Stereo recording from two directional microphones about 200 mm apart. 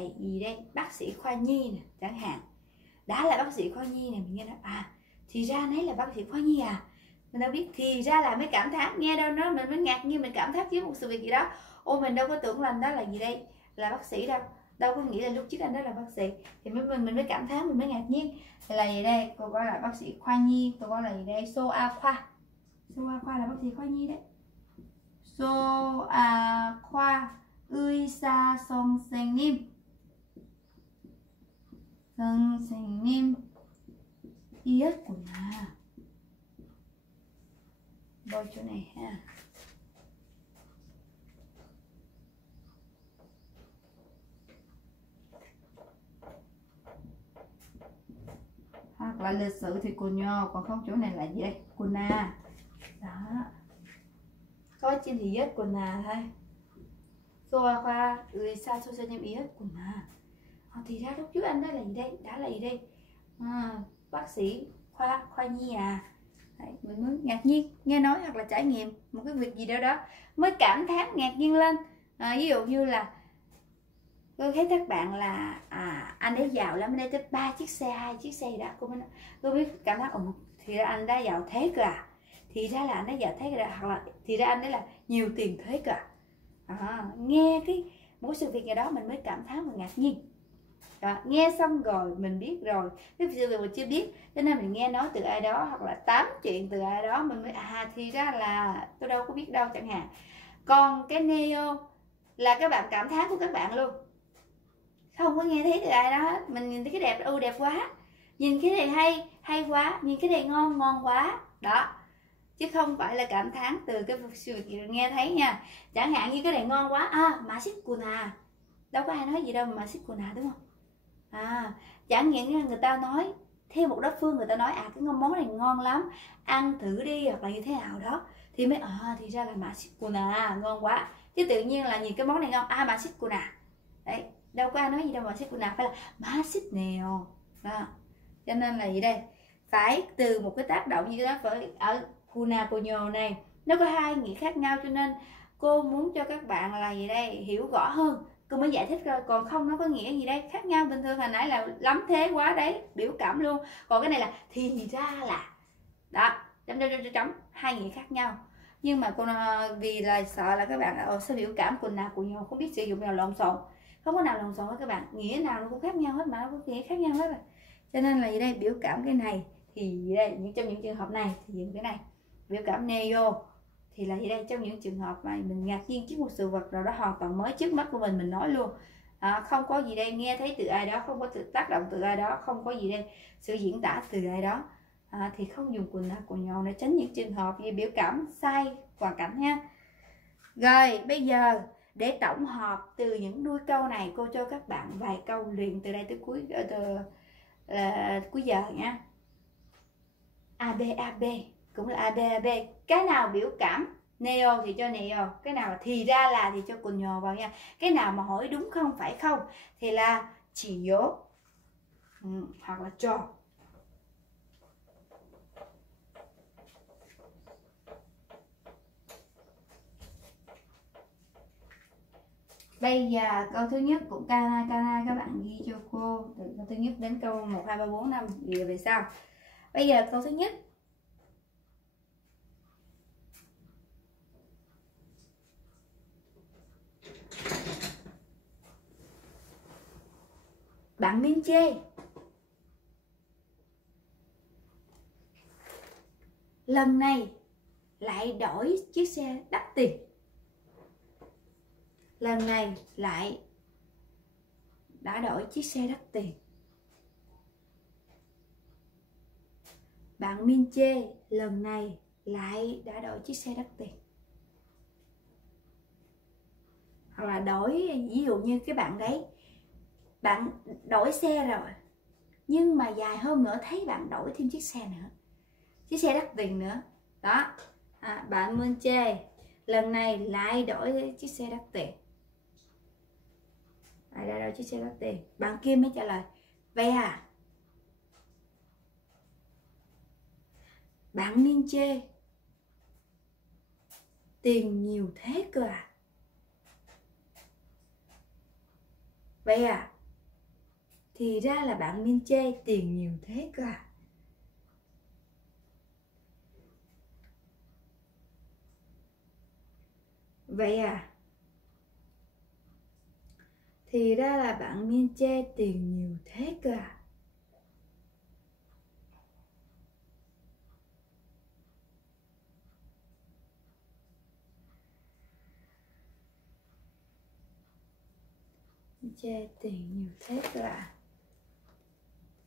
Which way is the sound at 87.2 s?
40° left (ahead or behind).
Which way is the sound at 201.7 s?
35° left (ahead or behind).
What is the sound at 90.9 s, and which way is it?
Speech, 35° left (ahead or behind).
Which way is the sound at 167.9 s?
45° left (ahead or behind).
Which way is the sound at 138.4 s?
45° left (ahead or behind).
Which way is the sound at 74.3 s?
35° left (ahead or behind).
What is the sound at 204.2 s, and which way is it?
A woman's voice, 35° left (ahead or behind).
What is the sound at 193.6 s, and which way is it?
A woman's voice, 35° left (ahead or behind).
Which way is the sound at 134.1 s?
35° left (ahead or behind).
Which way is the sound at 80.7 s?
40° left (ahead or behind).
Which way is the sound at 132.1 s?
40° left (ahead or behind).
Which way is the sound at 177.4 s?
35° left (ahead or behind).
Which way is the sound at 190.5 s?
50° left (ahead or behind).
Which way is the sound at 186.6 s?
35° left (ahead or behind).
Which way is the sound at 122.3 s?
35° left (ahead or behind).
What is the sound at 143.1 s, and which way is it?
A woman's voice, 35° left (ahead or behind).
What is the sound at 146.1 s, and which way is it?
A woman's voice, 35° left (ahead or behind).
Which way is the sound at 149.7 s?
35° left (ahead or behind).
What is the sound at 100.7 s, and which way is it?
A woman's voice, 35° left (ahead or behind).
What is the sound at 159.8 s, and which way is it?
A woman's voice, 45° left (ahead or behind).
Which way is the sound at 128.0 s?
35° left (ahead or behind).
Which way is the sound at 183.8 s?
35° left (ahead or behind).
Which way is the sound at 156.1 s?
35° left (ahead or behind).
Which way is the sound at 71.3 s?
35° left (ahead or behind).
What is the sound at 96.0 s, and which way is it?
A woman's voice, 40° left (ahead or behind).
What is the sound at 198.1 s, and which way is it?
A woman's voice, 35° left (ahead or behind).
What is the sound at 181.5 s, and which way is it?
Speech, 35° left (ahead or behind).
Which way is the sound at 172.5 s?
35° left (ahead or behind).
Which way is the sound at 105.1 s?
35° left (ahead or behind).